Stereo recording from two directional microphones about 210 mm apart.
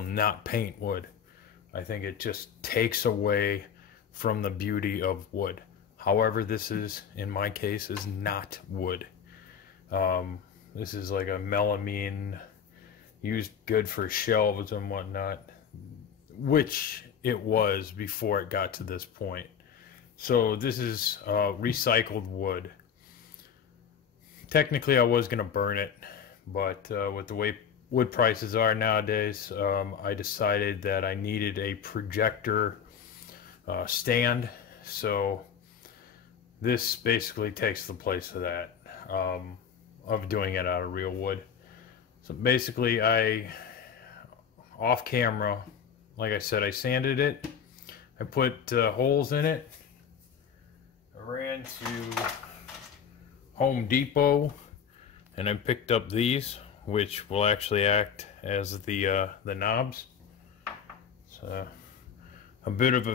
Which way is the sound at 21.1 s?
45° left (ahead or behind).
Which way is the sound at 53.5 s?
40° left (ahead or behind).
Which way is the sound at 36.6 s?
45° left (ahead or behind).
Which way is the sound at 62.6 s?
40° left (ahead or behind).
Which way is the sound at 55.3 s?
30° left (ahead or behind).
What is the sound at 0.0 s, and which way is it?
Speech, 45° left (ahead or behind).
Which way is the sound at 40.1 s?
45° left (ahead or behind).